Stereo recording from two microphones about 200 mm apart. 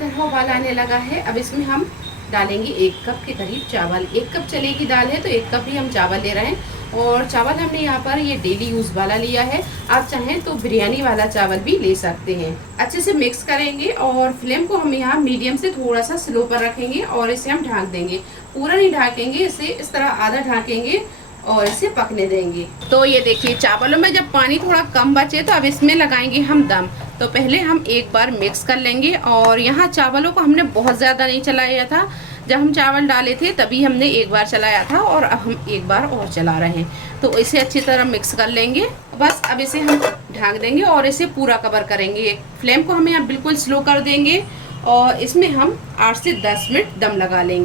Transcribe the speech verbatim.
हो उबाल आने लगा है। अब इसमें हम डालेंगे एक कप के करीब चावल। एक कप चने की दाल है तो एक कप ही हम चावल ले रहे हैं। और चावल हमने यहाँ पर ये डेली यूज़ वाला लिया है, आप चाहें तो बिरयानी वाला चावल भी ले सकते हैं। अच्छे से मिक्स करेंगे और फ्लेम को हम यहाँ मीडियम से थोड़ा सा स्लो पर रखेंगे और इसे हम ढाँक देंगे। पूरा नहीं ढाँकेंगे, इसे इस तरह आधा ढाँकेंगे और इसे पकने देंगे। तो ये देखिए चावलों में जब पानी थोड़ा कम बचे तो अब इसमें लगाएंगे हम दम। तो पहले हम एक बार मिक्स कर लेंगे और यहाँ चावलों को हमने बहुत ज़्यादा नहीं चलाया था, जब हम चावल डाले थे तभी हमने एक बार चलाया था और अब हम एक बार और चला रहे हैं। तो इसे अच्छी तरह मिक्स कर लेंगे। बस अब इसे हम ढक देंगे और इसे पूरा कवर करेंगे। फ्लेम को हमें यहाँ बिल्कुल स्लो कर देंगे और इसमें हम आठ से दस मिनट दम लगा लेंगे।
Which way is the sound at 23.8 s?
45° right (ahead or behind).